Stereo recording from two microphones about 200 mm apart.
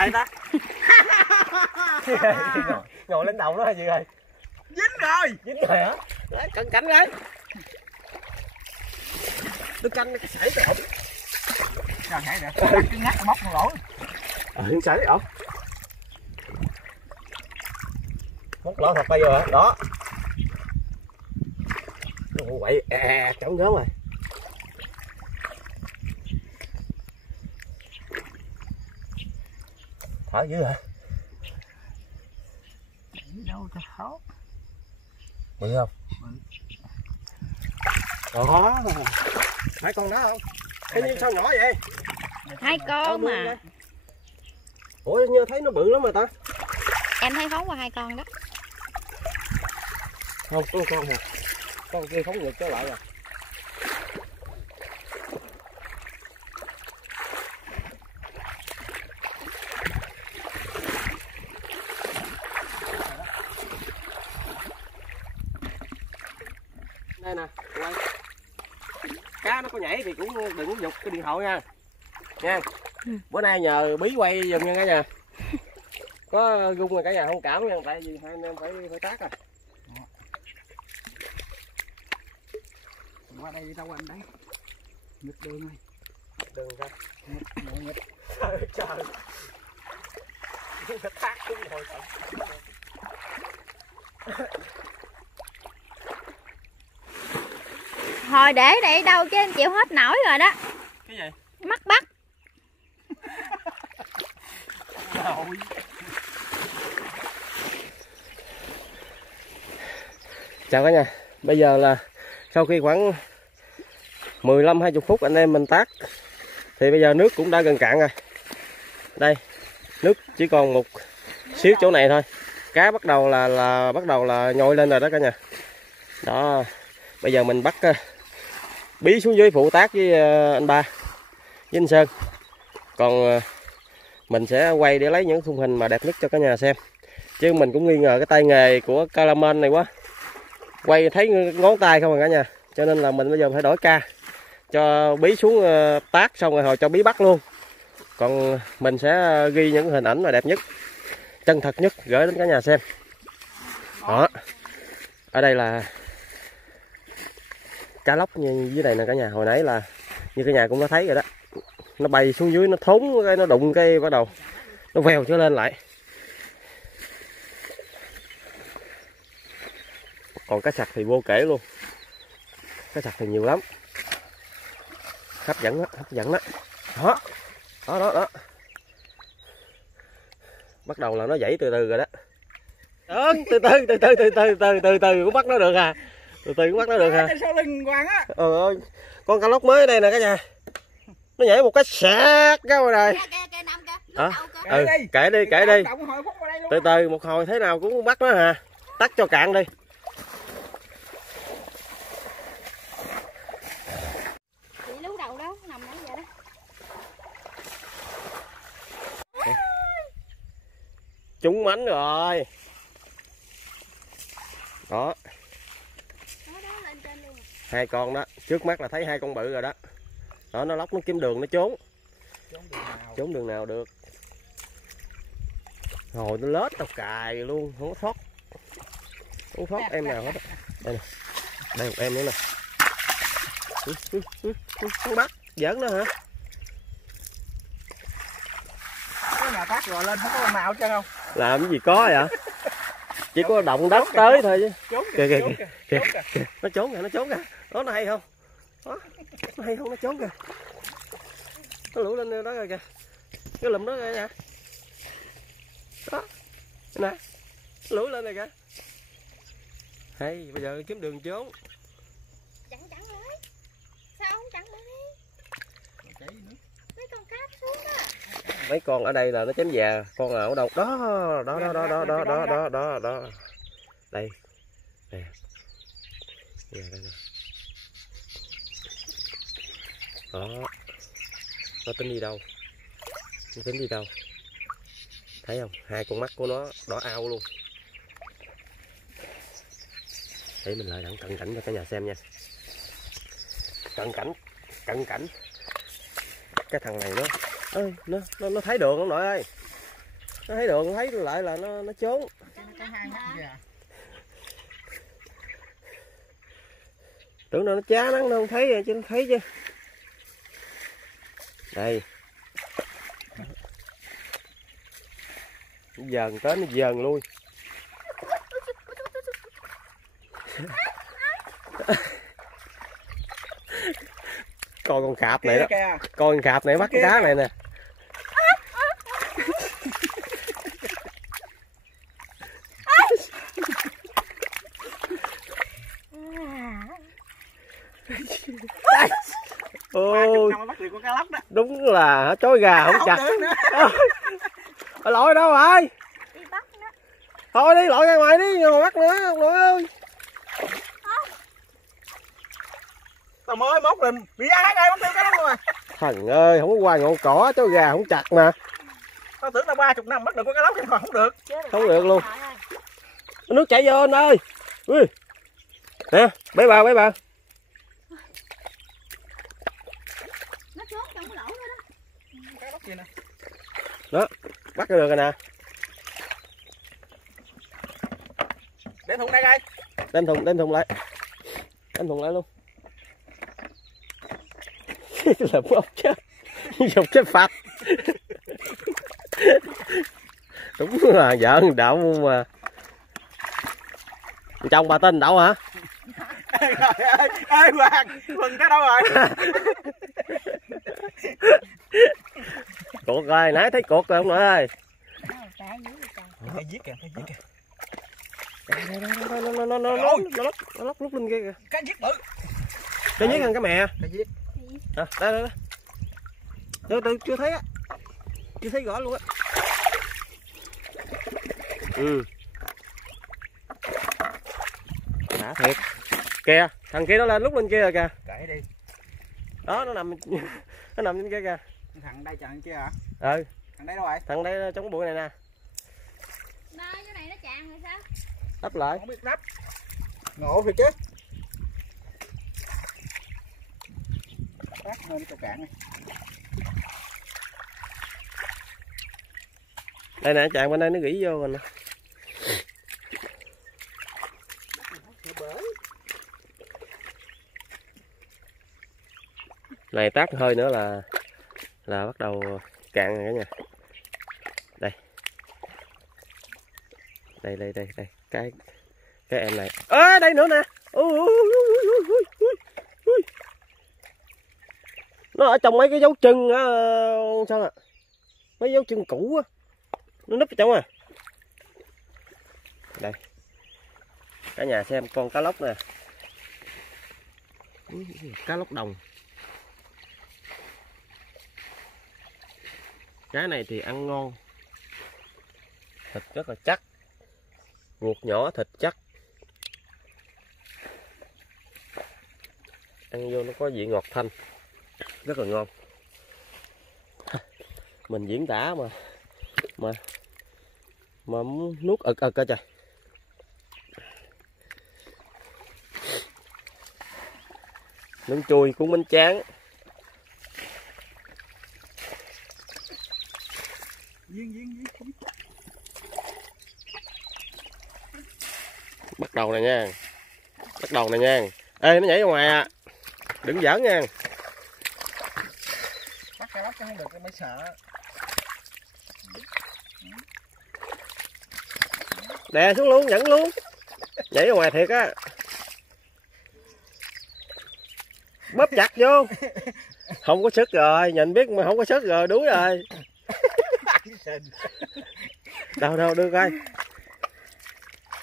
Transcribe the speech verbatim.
Ai ta? Ngồi lên đầu nó hay gì rồi? Dính rồi. Dính rồi hả? Đấy, cẩn cẩn đấy. Tôi canh cái sảy trộn. Sao sảy được? Cái ngắt móc con lỗ. Ờ, cái sảy ổn. Móc lỗ thật bây giờ hả? Đó. Quậy à, trống gớm rồi. Thở dữ hả? Đâu cho khó. Bự không? Bự. Đó. Hai con đó không? Thế nhưng sao nhỏ vậy? Hai con mà. Ủa như thấy nó bự lắm rồi ta. Em thấy phóng qua hai con đó. Không, có con hả? Con kia phóng ngược trở lại rồi. Đây nè, quay. Cá nó có nhảy thì cũng đừng giục cái điện thoại nha. Nha. Ừ. Bữa nay nhờ Bí quay giùm nha cả nhà. Có gung rồi cả nhà không cảm nha, tại vì hai anh em phải phải tác rồi. Qua đây đi đâu anh đấy. Nghịch đường này. Đường ra. Nghịch nghịch. Trời trời. Nó tác cũng hồi tận. Thôi để đây đâu chứ em chịu hết nổi rồi đó. Cái gì? Mắc bắt. Rồi. Chào cả nhà. Bây giờ là sau khi khoảng mười lăm hai mươi phút anh em mình tác thì bây giờ nước cũng đã gần cạn rồi. Đây, nước chỉ còn một xíu chỗ này thôi. Cá bắt đầu là là bắt đầu là nhồi lên rồi đó cả nhà. Đó. Bây giờ mình bắt uh, Bí xuống dưới phụ tác với uh, anh Ba với anh Sơn. Còn uh, mình sẽ quay để lấy những khung hình mà đẹp nhất cho cả nhà xem. Chứ mình cũng nghi ngờ cái tay nghề của Calaman này quá. Quay thấy ngón tay không à cả nhà. Cho nên là mình bây giờ phải đổi ca. Cho Bí xuống uh, tác xong rồi hồi cho Bí bắt luôn. Còn mình sẽ uh, ghi những hình ảnh mà đẹp nhất, chân thật nhất gửi đến cả nhà xem. Đó. Ở đây là cá lóc như dưới này nè cả nhà. Hồi nãy là như cả nhà cũng đã thấy rồi đó. Nó bay xuống dưới, nó thốn cái, nó đụng cái bắt đầu nó vèo trở lên lại. Còn cá sặc thì vô kể luôn. Cá sặc thì nhiều lắm. Hấp dẫn đó, hấp dẫn đó. Đó. Đó đó đó. Bắt đầu là nó dãy từ từ rồi đó. Đó, từ từ từ từ từ từ từ từ từ cũng bắt nó được à. Từ từ cũng bắt nó được hả? Sau lưng Hoàng á. Ờ ơi. Con cá lóc mới ở đây nè cả nhà. Nó nhảy một cái sạc cái rồi này. Ờ. Ừ, kể đi, kể đi. Từ từ một hồi thế nào cũng bắt nó hả? Tắt cho cạn đi. Lú đầu đó, nằm đó vậy đó. Trúng mánh rồi. Đó. Hai con đó, trước mắt là thấy hai con bự rồi đó. Đó, nó lóc nó kiếm đường nó trốn. Trốn đường nào, trốn đường nào được. Rồi nó lết tao cài luôn, không có thoát. Không thoát em nào hết. Đây nè. Đây một em nữa nè. Không bắt, giỡn nữa hả? Cái nhà tác rồi lên không có con nào chứ không? Làm cái gì có vậy? Chỉ có động đất tới thôi chứ. Trốn kìa, kìa, kìa, kìa, kìa, kìa. Nó trốn kìa, nó trốn kìa. Đó, nó hay không? Đó, nó hay không? Nó trốn kìa. Nó lũ lên đó rồi kìa. Cái lùm đó kìa nha. Đó, nè. Lũ lên này kìa. Hay, bây giờ kiếm đường trốn. Chặn chặn lại. Sao không chặn lại đi? Mấy con cá xuống đó. Mấy con ở đây là nó chém già, con nào ở đâu? Đó, đó, đó, đó, đó, đó, đó, đó, đó, đó. Đây. Nè. Đây nè. Đó. Nó tính đi đâu? Nó tính đi đâu? Thấy không? Hai con mắt của nó đỏ ao luôn. Để mình lại cận cảnh cho cả nhà xem nha. Cận cảnh, cận cảnh. Cái thằng này nó ơi, nó nó nó thấy đường ông nội ơi. Nó thấy đường thấy lại là nó nó trốn. Tưởng đâu nó chá nắng nó không thấy chứ nó thấy chứ. Đây. Dần tới nó dần luôn. Coi con cạp này đó. Coi con cạp này bắt cái cá này nè. Ôi, đúng là chối gà không chặt. Ở lội đâu rồi? Thôi đi lội ra ngoài đi, ngồi bắt nữa ông nội ơi. Tao mới móc lên bị ai đây móc tiêu cái đó luôn à. Thằng ơi, không có qua ngọn cỏ chó gà không chặt mà. Tao tưởng tao ba chục năm bắt được có cái lóc nhưng mà không được. Không được luôn. Nước chảy vô anh ơi. Ui. Nè, bế vào bế vào. Nó trốn trong cái lỗ đó đó. Cái lóc gì nè. Đó, bắt được rồi nè. Đem thùng đây coi. Đem thùng, đem thùng lại. Đem thùng lại luôn. Là bốc chết. Dục chết phạt. Đúng là vợ đậu mà. Chồng bà tên đậu hả? Ê ơi, ê Hoàng, Quỳnh cái đâu rồi? Cột rồi, nãy thấy cột rồi ông nội ơi. Phải giết kìa, phải giết kìa. Nó nó nó nó nó nó nó lóc lúc lên kia kìa. Cái giết bự. Cái giết ăn cái mè. Cái giết. À, đây đây đây. Từ từ chưa thấy á. Chưa thấy rõ luôn á. Ừ. Đã thiệt. Kìa, thằng kia nó lên lúc lên kia rồi kìa. Kệ đi. Đó nó nằm nó nằm trên kia kìa. Thằng đây chặn kia hả? Ừ. Thằng đây đâu rồi? Thằng đây trong cái bụi này nè. Đây chỗ này nó chặn rồi sao? Đắp lại. Không biết đắp. Ngộ thiệt chứ. Phát hơi cho cạn này. Đây nè, chàng bên đây nó gỉ vô rồi nè. Này tát hơi nữa là là bắt đầu cạn rồi cả nhà. Đây. Đây đây đây đây, cái cái em này. Ơ à, đây nữa nè. Ui, ui, ui, ui, ui, ui. Nó ở trong mấy cái dấu chân á sao ạ? À? Mấy dấu chân cũ á. Nó núp ở trong à. Đây. Cả nhà xem con cá lóc nè. Cá lóc đồng. Cái này thì ăn ngon. Thịt rất là chắc. Ruột nhỏ thịt chắc. Ăn vô nó có vị ngọt thanh. Rất là ngon. Mình diễn tả mà mà mà nuốt ực ực coi trời. Nướng chui cuốn bánh tráng. Viên, viên, viên. Bắt đầu nè nha. Bắt đầu nè nha. Ê nó nhảy ra ngoài à. Đừng giỡn nha. Bắt cá lóc chứ không được em mới sợ. Đè xuống luôn, dẫn luôn. Nhảy ra ngoài thiệt á. Bóp chặt vô. Không có sức rồi, nhìn biết mà không có sức rồi, đuối rồi. Đâu đâu đưa coi.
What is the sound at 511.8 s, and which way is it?
Speech, 25° left (ahead or behind).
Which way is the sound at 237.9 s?
40° left (ahead or behind).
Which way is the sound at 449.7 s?
30° right (ahead or behind).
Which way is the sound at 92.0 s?
10° left (ahead or behind).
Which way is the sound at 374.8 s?
10° left (ahead or behind).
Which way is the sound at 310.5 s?
60° left (ahead or behind).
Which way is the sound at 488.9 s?
50° left (ahead or behind).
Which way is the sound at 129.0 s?
5° right (ahead or behind).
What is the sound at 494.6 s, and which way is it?
Boat, 55° left (ahead or behind).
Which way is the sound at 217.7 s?
10° left (ahead or behind).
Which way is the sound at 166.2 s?
45° left (ahead or behind).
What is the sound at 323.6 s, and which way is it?
Splash, 15° left (ahead or behind).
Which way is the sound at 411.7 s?
45° left (ahead or behind).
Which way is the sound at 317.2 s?
50° left (ahead or behind).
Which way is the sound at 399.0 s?
15° left (ahead or behind).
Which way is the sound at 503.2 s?
35° left (ahead or behind).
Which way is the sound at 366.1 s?
15° left (ahead or behind).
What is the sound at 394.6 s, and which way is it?
Speech, 25° left (ahead or behind).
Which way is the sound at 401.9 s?
5° left (ahead or behind).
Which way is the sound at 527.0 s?
35° right (ahead or behind).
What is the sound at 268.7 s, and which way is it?
Speech, 15° left (ahead or behind).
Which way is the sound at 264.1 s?
55° left (ahead or behind).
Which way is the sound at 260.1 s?
10° left (ahead or behind).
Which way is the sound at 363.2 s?
15° left (ahead or behind).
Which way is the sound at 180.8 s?
5° left (ahead or behind).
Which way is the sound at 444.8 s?
50° left (ahead or behind).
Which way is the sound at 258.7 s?
40° left (ahead or behind).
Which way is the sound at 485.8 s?
50° left (ahead or behind).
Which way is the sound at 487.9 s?
50° left (ahead or behind).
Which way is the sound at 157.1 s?
45° left (ahead or behind).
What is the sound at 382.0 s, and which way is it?
Speech, 25° left (ahead or behind).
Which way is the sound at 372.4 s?
45° right (ahead or behind).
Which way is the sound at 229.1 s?
40° left (ahead or behind).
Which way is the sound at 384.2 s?
45° left (ahead or behind).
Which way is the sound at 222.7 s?
15° left (ahead or behind).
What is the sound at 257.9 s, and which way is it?
Speech, 5° left (ahead or behind).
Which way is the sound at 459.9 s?
5° left (ahead or behind).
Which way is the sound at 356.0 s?
15° left (ahead or behind).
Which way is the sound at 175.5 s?
15° left (ahead or behind).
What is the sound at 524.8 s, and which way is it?
Speech, 35° right (ahead or behind).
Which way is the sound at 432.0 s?
40° left (ahead or behind).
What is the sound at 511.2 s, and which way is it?
Speech, 30° left (ahead or behind).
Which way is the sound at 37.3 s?
5° left (ahead or behind).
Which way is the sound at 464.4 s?
5° left (ahead or behind).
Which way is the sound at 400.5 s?
15° left (ahead or behind).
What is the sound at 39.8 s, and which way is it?
Speech, 60° right (ahead or behind).